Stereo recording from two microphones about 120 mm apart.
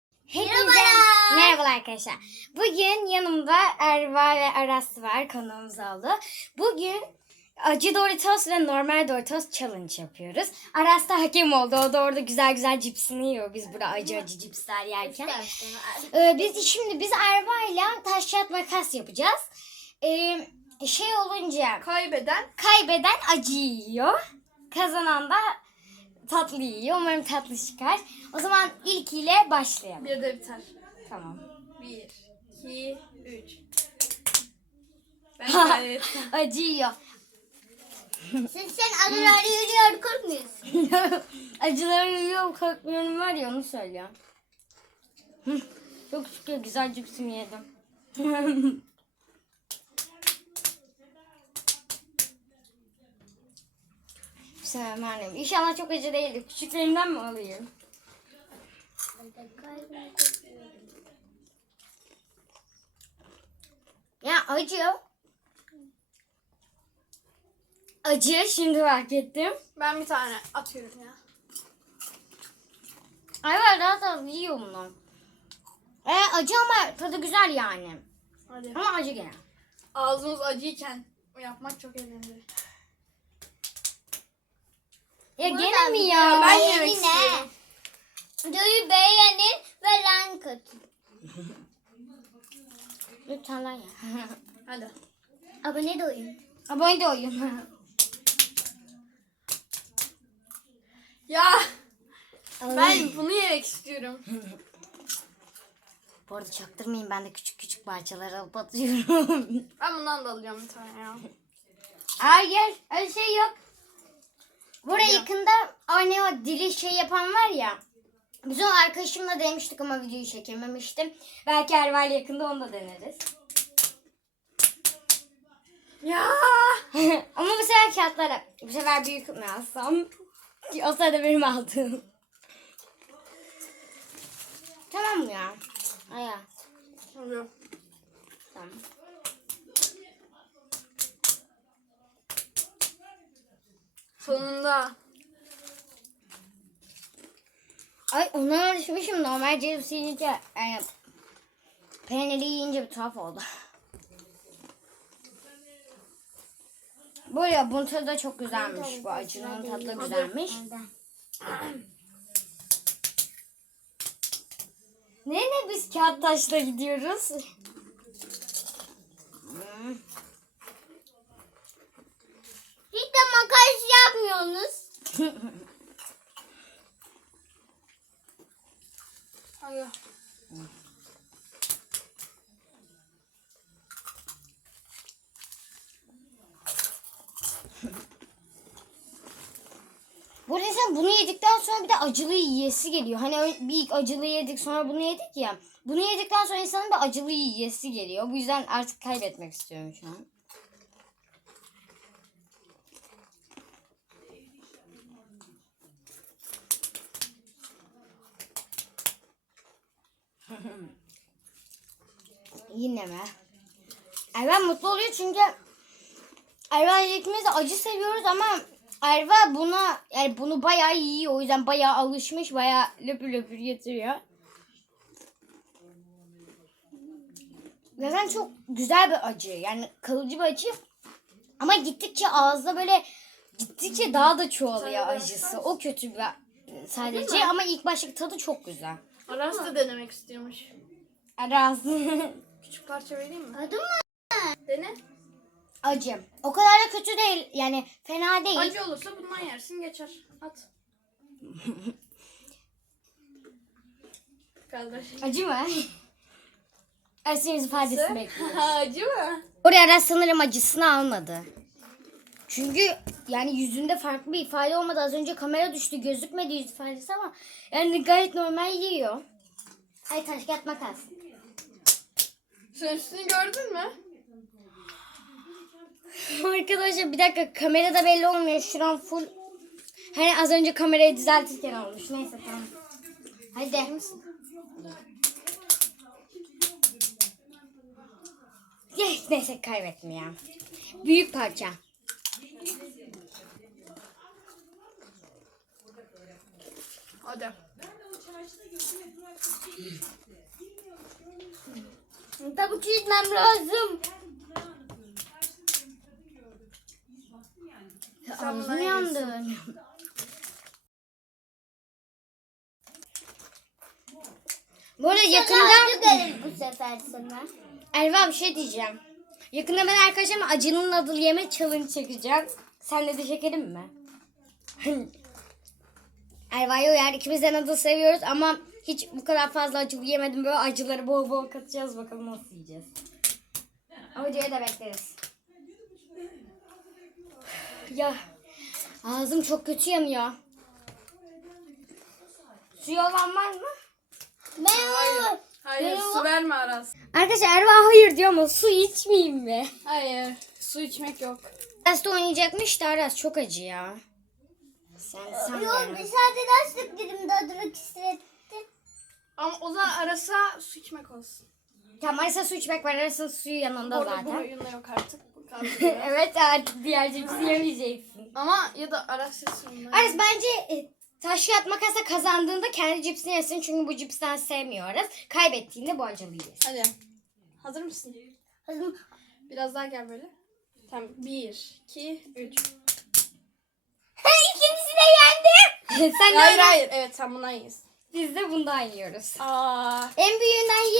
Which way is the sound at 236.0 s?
5° right (ahead or behind).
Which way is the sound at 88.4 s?
30° right (ahead or behind).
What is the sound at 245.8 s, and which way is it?
A child's voice, 10° left (ahead or behind).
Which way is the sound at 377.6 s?
5° right (ahead or behind).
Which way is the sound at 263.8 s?
15° left (ahead or behind).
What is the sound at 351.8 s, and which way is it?
A woman's voice, centre (ahead or behind).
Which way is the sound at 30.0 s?
10° right (ahead or behind).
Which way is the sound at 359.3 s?
10° right (ahead or behind).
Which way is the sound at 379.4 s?
Centre (ahead or behind).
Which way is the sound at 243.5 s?
30° right (ahead or behind).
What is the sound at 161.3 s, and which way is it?
Throat clearing, 10° right (ahead or behind).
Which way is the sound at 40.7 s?
10° left (ahead or behind).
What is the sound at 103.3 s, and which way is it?
Speech, 20° right (ahead or behind).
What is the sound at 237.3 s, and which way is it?
Speech, 5° left (ahead or behind).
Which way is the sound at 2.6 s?
5° right (ahead or behind).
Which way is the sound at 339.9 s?
5° right (ahead or behind).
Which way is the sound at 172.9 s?
30° right (ahead or behind).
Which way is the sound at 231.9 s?
10° left (ahead or behind).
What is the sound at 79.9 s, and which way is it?
A woman's voice, 10° right (ahead or behind).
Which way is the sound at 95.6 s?
25° right (ahead or behind).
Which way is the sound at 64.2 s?
10° left (ahead or behind).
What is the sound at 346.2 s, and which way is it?
A woman's voice, 20° right (ahead or behind).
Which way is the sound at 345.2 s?
20° right (ahead or behind).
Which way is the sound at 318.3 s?
5° right (ahead or behind).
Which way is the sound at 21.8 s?
10° right (ahead or behind).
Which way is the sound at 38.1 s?
Centre (ahead or behind).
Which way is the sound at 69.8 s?
20° right (ahead or behind).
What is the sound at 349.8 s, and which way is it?
Speech, 40° right (ahead or behind).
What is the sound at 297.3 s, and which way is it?
Speech, 15° right (ahead or behind).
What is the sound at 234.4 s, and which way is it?
A woman's voice, 20° right (ahead or behind).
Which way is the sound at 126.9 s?
Centre (ahead or behind).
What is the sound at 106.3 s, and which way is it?
A woman's voice, 15° left (ahead or behind).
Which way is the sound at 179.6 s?
10° right (ahead or behind).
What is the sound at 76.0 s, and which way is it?
A woman's voice, centre (ahead or behind).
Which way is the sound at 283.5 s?
15° left (ahead or behind).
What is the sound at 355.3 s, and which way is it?
A woman's voice, 25° right (ahead or behind).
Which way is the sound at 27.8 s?
15° left (ahead or behind).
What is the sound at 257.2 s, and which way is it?
Speech, 15° left (ahead or behind).